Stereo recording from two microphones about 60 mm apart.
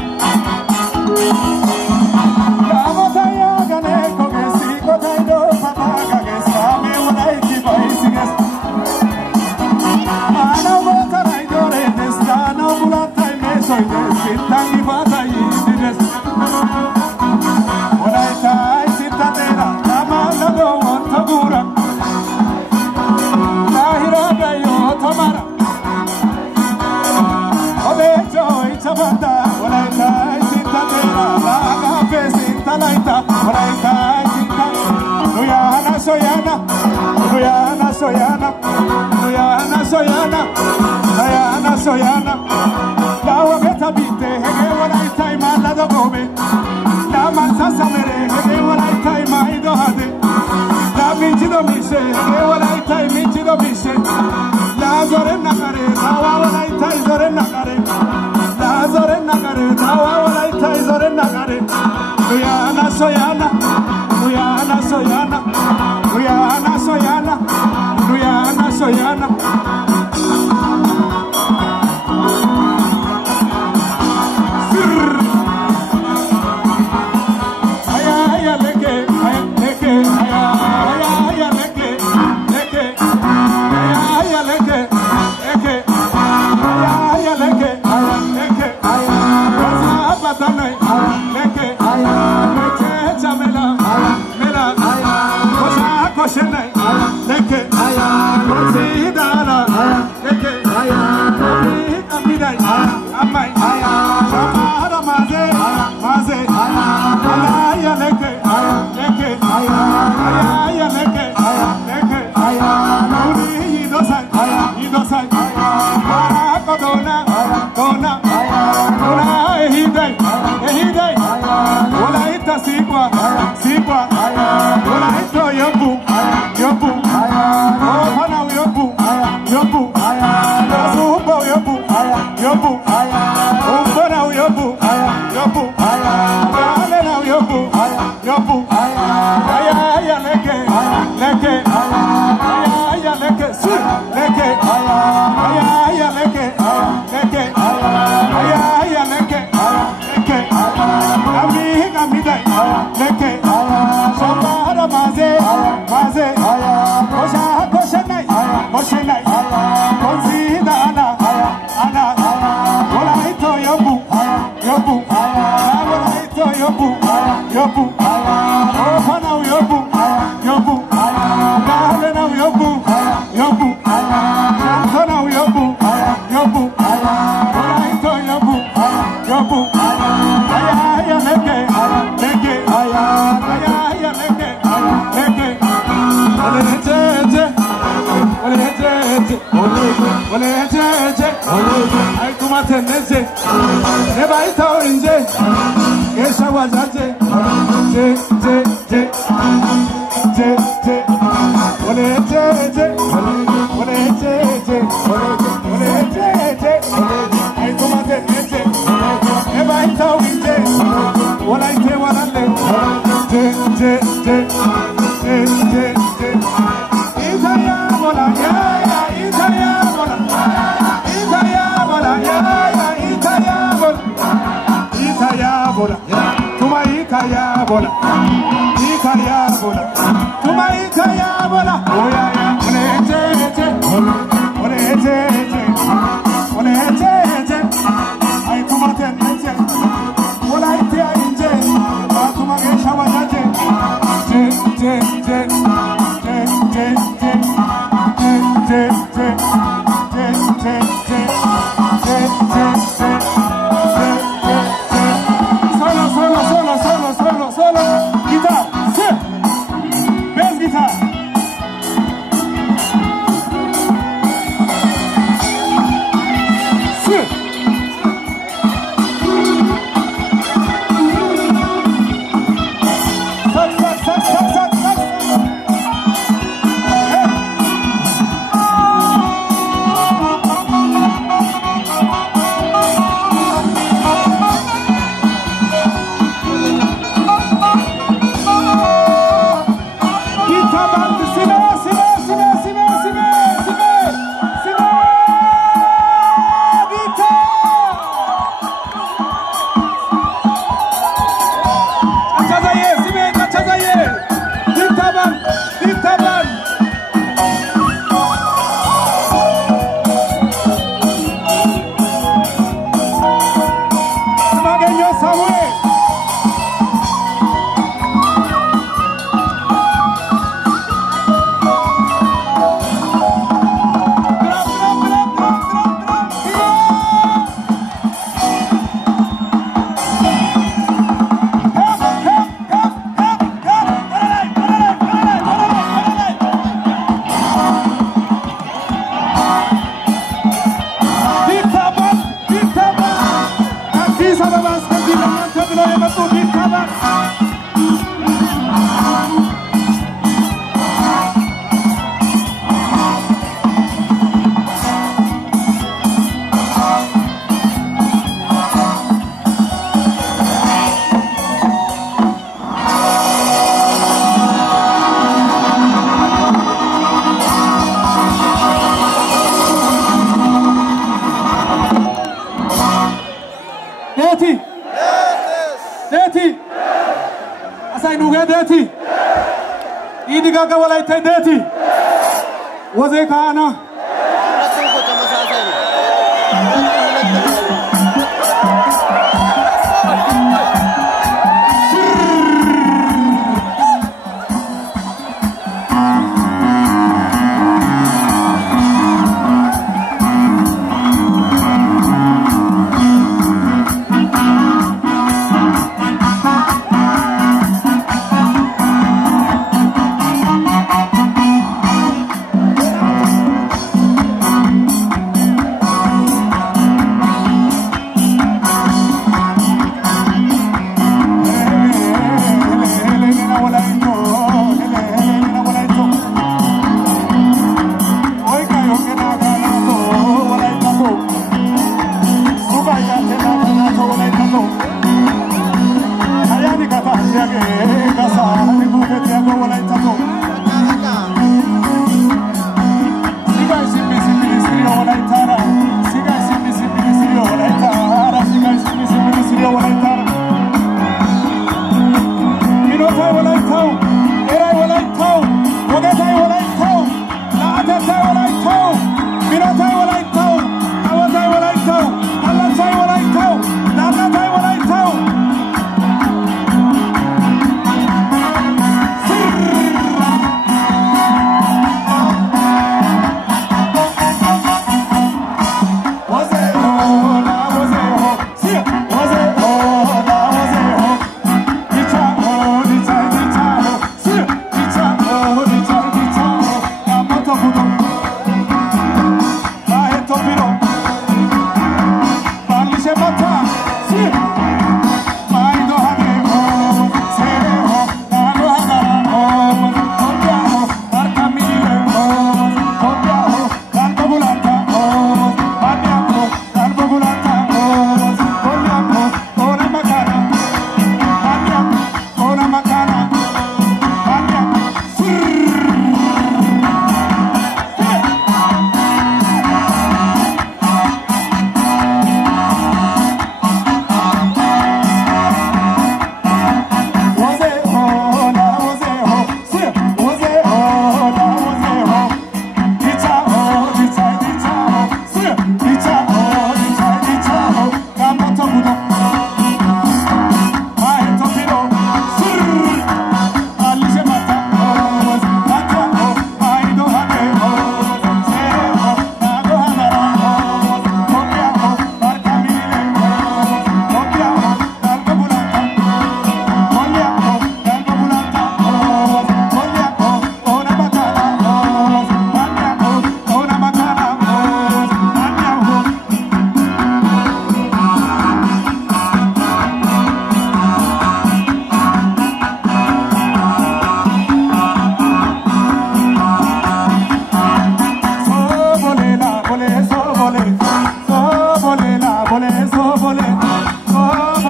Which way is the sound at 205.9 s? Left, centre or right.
Left.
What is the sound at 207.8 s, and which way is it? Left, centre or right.
Music, left.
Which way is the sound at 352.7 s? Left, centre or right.
Left.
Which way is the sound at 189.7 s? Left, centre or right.
Centre.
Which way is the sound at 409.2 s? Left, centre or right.
Left.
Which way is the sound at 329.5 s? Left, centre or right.
Left.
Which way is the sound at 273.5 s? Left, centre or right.
Centre.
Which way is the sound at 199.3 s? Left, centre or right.
Left.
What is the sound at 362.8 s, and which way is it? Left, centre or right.
Music, centre.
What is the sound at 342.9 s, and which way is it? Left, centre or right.
Music, centre.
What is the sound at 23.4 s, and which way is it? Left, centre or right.
Music, centre.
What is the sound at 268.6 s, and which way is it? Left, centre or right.
Music, centre.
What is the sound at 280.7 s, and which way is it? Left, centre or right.
Music, left.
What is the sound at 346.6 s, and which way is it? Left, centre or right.
Music, centre.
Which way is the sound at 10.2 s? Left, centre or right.
Centre.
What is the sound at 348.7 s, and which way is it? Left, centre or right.
Music, centre.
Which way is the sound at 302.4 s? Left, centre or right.
Left.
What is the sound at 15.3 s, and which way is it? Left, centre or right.
Music, centre.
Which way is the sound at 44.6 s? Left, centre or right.
Left.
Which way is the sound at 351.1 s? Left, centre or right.
Right.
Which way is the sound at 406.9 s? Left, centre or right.
Left.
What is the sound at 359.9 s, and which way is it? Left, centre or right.
Music, centre.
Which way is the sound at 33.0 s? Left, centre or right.
Left.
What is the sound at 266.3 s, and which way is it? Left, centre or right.
Music, centre.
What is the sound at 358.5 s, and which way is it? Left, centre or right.
Music, left.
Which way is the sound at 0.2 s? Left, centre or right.
Centre.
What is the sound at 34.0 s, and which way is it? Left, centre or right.
Music, centre.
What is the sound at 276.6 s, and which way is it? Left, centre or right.
Music, centre.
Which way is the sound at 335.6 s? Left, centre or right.
Centre.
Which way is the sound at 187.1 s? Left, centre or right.
Left.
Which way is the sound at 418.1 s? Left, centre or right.
Left.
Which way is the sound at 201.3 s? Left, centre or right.
Left.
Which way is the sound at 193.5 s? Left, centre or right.
Left.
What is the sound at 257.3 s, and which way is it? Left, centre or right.
Music, left.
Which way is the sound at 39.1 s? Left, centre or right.
Centre.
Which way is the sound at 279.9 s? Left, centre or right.
Centre.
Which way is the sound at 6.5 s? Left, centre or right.
Left.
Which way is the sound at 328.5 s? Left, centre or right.
Centre.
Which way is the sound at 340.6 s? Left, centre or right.
Centre.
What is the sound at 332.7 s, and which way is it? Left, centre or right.
Music, centre.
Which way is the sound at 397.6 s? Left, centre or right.
Centre.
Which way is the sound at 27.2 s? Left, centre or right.
Left.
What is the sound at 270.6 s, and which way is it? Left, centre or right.
Music, centre.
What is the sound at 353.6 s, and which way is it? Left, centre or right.
Music, centre.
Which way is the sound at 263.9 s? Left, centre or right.
Left.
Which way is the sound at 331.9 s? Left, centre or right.
Left.